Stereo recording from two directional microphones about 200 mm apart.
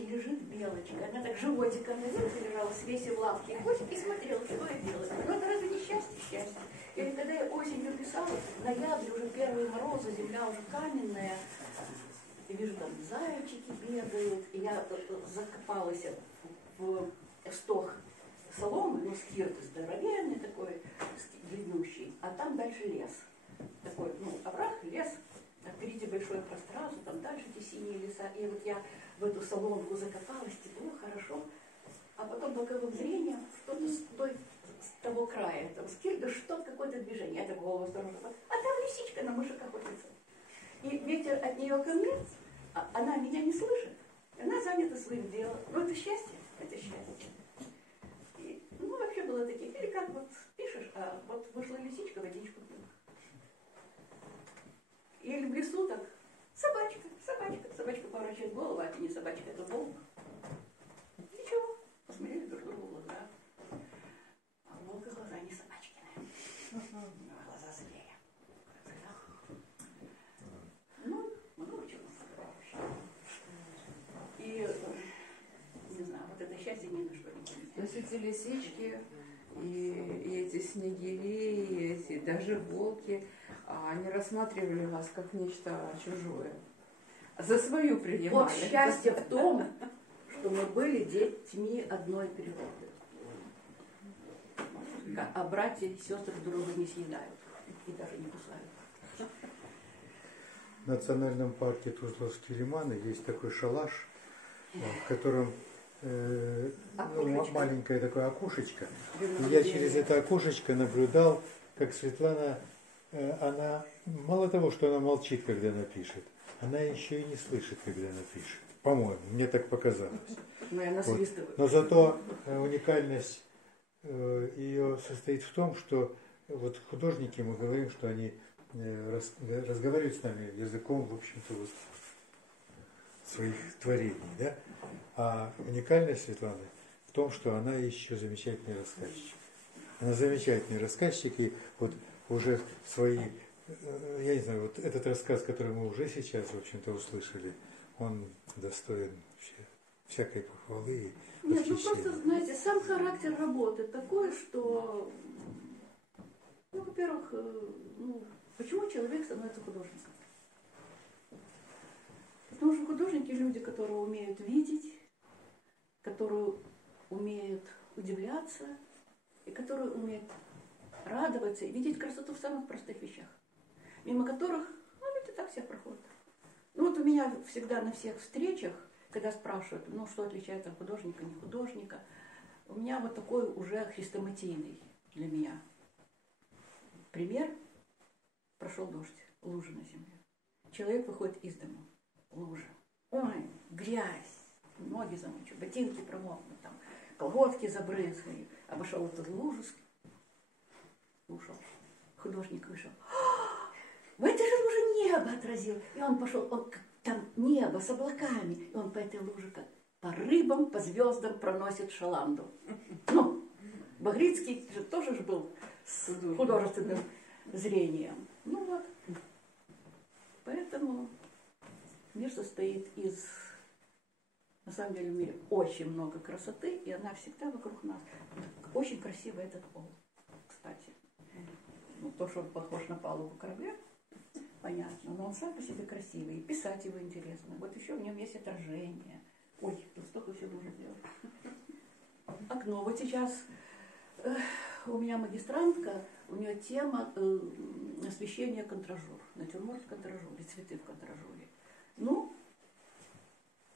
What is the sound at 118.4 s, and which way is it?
Speech, 35° left (ahead or behind).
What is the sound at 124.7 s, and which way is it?
Speech, 35° left (ahead or behind).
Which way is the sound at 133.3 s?
35° left (ahead or behind).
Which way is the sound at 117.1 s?
40° left (ahead or behind).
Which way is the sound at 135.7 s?
35° left (ahead or behind).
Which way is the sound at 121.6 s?
35° left (ahead or behind).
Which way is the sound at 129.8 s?
25° left (ahead or behind).